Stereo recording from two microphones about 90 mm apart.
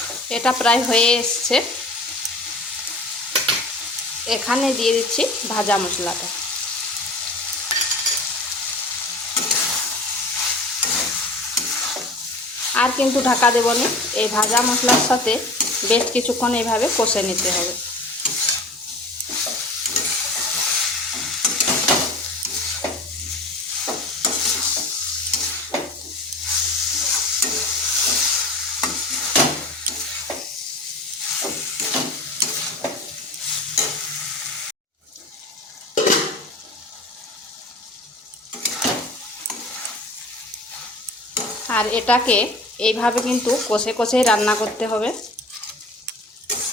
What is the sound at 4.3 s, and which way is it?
Stir, centre (ahead or behind).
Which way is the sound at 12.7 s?
15° left (ahead or behind).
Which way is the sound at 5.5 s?
20° left (ahead or behind).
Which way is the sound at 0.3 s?
10° left (ahead or behind).